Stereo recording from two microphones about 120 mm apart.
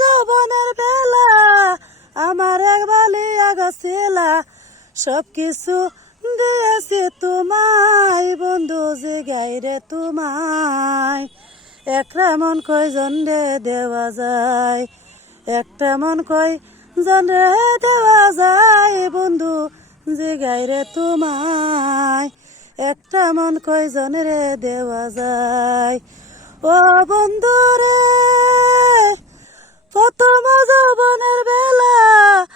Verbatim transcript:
বনের বেলা আমার এক বালিয়া গেছিলা সব কিছু দিয়েছি তোমায় বন্ধু জিগাই রে তোমায় একটা মন কই জন্ডে দেওয়া যায় একটা মন কই জন্ডে দেওয়া যায় বন্ধু জিগাই রে তোমায় একটা মন কই জনরে দেওয়া যায় ও বন্ধু রে প্রথম যৌবনের বেলা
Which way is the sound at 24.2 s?
90° right.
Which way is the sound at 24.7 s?
30° right (ahead or behind).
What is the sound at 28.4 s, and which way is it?
Speech, 25° right (ahead or behind).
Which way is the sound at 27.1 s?
85° right.